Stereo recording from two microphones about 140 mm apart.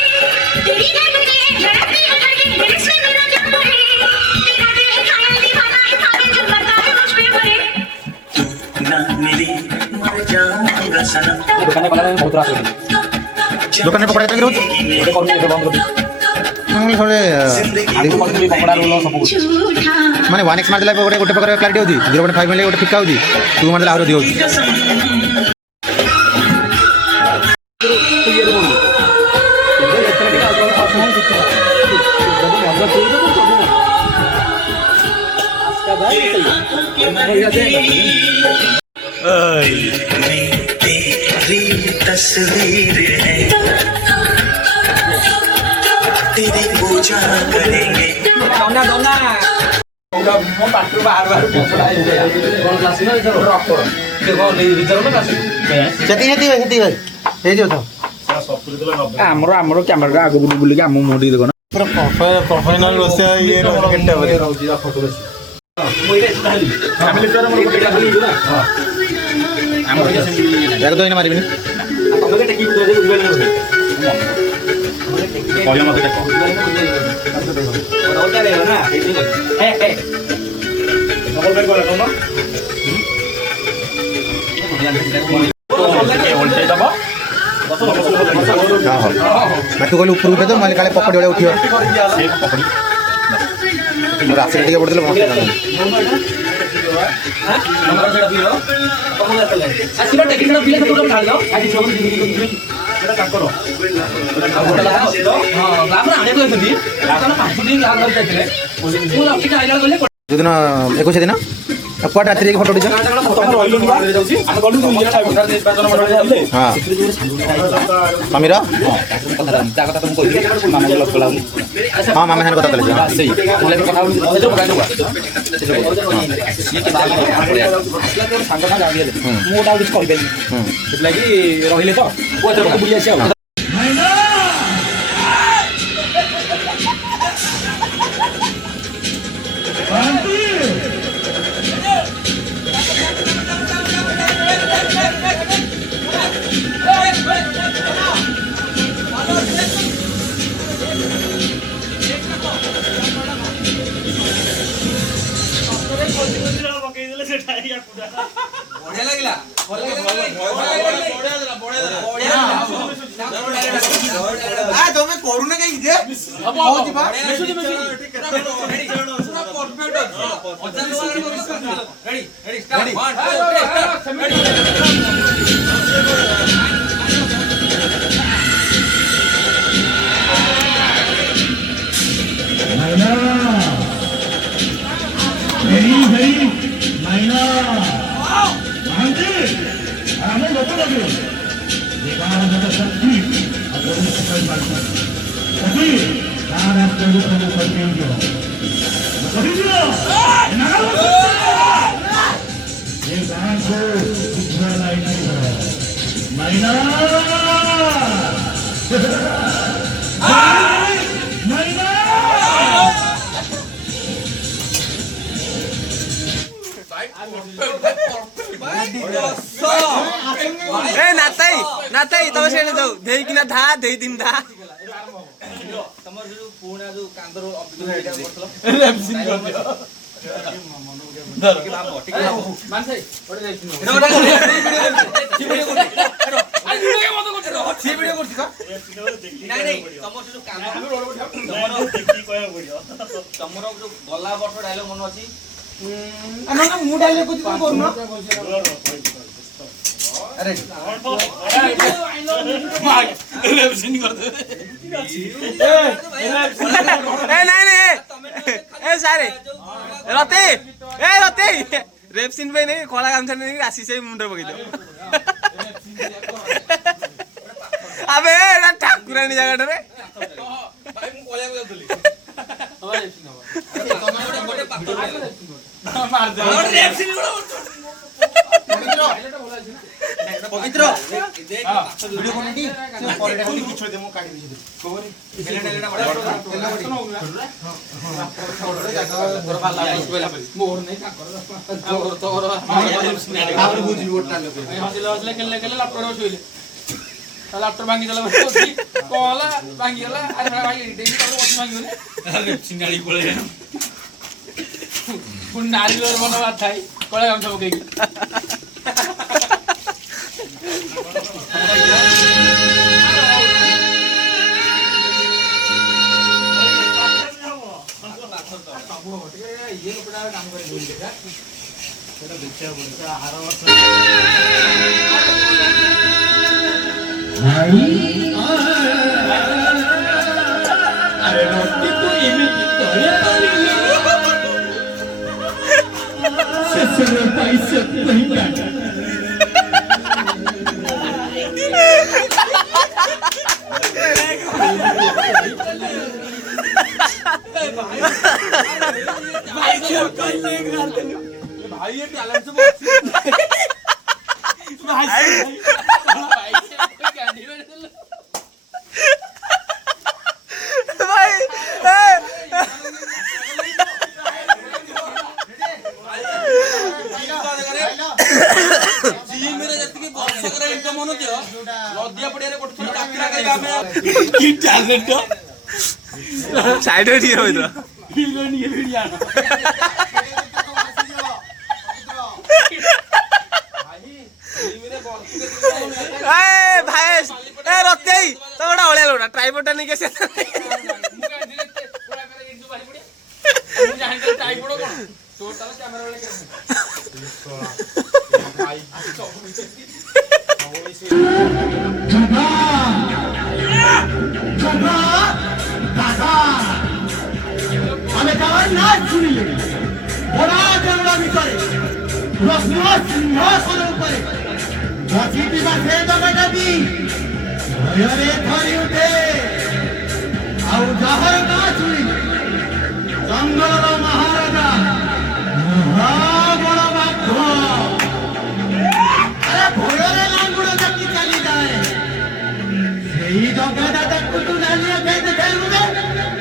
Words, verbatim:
দোকানে পালালে বহুত রাত হয়ে দোকানে পকড়া থাকে রোজ এটা করনি এটা বন্ধ করে আমি থোড়ে আলু পকড়ি পকড়া রোল সব মানে one x মার দেলা গোটে গোটে পকড়া ক্লারিটি होती zero point five মিলে গোটে ফিকা होती two মার দেলা আরো দি होती तस्वीर है तेरी पूजा करेंगे दोना दोना मो पाटू बाहर बाहर पछड़ा है कोन क्लास में इधर रॉक करो देखो रिजर्व में क्लास जति जति जति भाई हे जो था हमरो हमरो कैमरा आगु बुली बुली के हम मोडी देखो ना प्रोफेशनल रोसे ये केटा बजे फोटो फैमिली पर हमरो केटा बली ना हां हमरो जैसे एक दो इन मारी बिनी हमके टेकी दे दे मोबाइल में पहले मत देखो और ओटा रे ना ए ए डबल बैक वाला ना वोल्टेज दबा बाकी कोले ऊपर उठे तो माले काले पकड़ वाले उठियो से पकड़ी रास्ते टिके पड़ले मस्त हां नंबर सेटा दियो पकड़ा चले आसीला टेकी सेटा दिले तो ढाल दो आज सब सेटा का करो गोटा लगा दो हां हमरा आने को थी आपण पांच दिन लाग कर जाइले पूरा फिटा आइला गले जदिन इक्कीस दिन अपा रात्रि के फोटो दिजा तमर होइलो नि रे जाउची आ गलु तुम जेटा गोटा देश पाजन मंडल जाले हां समीरा ता कथा तुम कहि मामा के लग गलाउ हां मामा हन कथा कले जा सही बोले कथा जो बगा दो ये के बाद संग ना जा दिले मोटा कुछ कहि बेली लागि रहिले तो ओ तो बुली आसी बढ़िया लागला बढ़िया लागला बढ़िया बढ़िया आ तमे करू ना कहि दे हो जिबा मेसुजी मेसुजी पूरा perfect ready ready start one two three मैना मेरी भाई मैना आंटी हमें लोग लगे देखा ना शक्ति और सफल बनता सभी सारा प्रभु प्रभु करते हो सभी जो ये गांव को दूसरा लाइन नहीं है मैना मैना ए नाताई नाताई तब से जाऊ देई किना धा देई दिन धा ପୁଣା ଯୋଉ କାନ୍ଦର ଅଭିନୟ କରୁଥିଲା ରେପସିନ୍ କରିଦିଅ ଟିକେ ଭାବ ଟିକେ ଭାବ ମାନ ସାଇ ଗୋଟେ ରେପସିନ୍ ଏଟା ଗୋଟେ ଭିଡିଓ କରୁଛି ଆରେ ଭିଡିଓ ମତ କରୁଛ ସି ଭିଡିଓ କରୁଛି କା ରେପସିନ୍ ଗୋଟେ ଦେଖି ନାଇଁ ନାଇଁ ତମର ଯୋଉ କାନ୍ଦ ଆମେ ରୋଡ ଉଠା ତମର ଦେଖି କହିବାକୁ ପଡିବ ତମର ଯୋଉ ଗଲା ବର୍ଷ ଡାୟଲଗ ମନ ଅଛି ନା ନା ମୁଁ ଡାୟଲଗ କରୁଛି ତୁ କରୁନ अरे आई लव यू ରେପସିନ୍ କରିଦେ ଏ ନାଇଁ ନାଇଁ ए सारे रते ए रते रेपसिन पे नहीं कला गामछा नहीं राशि से मुंड पकई दो अबे ना ठाकुरानी जगह रे भाई मु कोया जातली हम रेपसिन हो तमे गोटे गोटे पातो मार दे और रेपसिन पवित्र देख वीडियो कोनटी से परेडा कोनी पिछड़ दे मु काटी दिछि कोनी एलेटा एलेटा बड़ा हां जागा तोर बाला बेला मोर नहीं का कर तोर तोर आवर बुझी वोटा लगे हसिला हसिला केले केले लैपटॉप बसइले लैपटॉप भांगी देला बसि कोला भांगी गेला अरे भाई डेली तो बस भांगी होले अरे सिंगाड़ी पळे पुन नारी लोर बनवा थाई कोला काम सब केकी ये बड़ा काम करे बोल देगा तेरा बेचा बोलता हर वर्ष हाय अरे रोटी तो एमिति तोले ससुर पैसा नहीं काटा भाई क्यों कर ले घर पे भाई ये टैलेंट से बहुत भाई भाई से कैंडिडेट भाई जी मेरा जति के वर्ष करे इनकम होनो दियो लदिया पड़िया रे कोठो चाकरा करबा में की टैलेंट साइड रे दियो इधर हीरो नहीं है वीडियो ए भाई ए रते तो बड़ा ओले लोडा ट्राइपॉड नहीं कैसे मु जान के ट्राइपॉड कोन टोटल कैमरा वाले के भाई जगा जगा दादा हमें कावन नाच सुनिले बड़ा देवड़ा ভিতরে রত্ন সিংহাসন উপরে বসিতি বাসে দগডবি ভয়রে ধরি উঠে আউ যাহর নাচ শুনিলে জঙ্গলর মহারাজা মহাবড় বাঘ আরে ভয়রে লাঙ্গুড় দেখি চালি যায় সেই জগদা দেখু তু নালিয়া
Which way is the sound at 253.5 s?
70° left (ahead or behind).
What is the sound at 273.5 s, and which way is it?
Speech, 10° left (ahead or behind).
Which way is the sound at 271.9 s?
10° left (ahead or behind).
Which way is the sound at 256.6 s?
10° left (ahead or behind).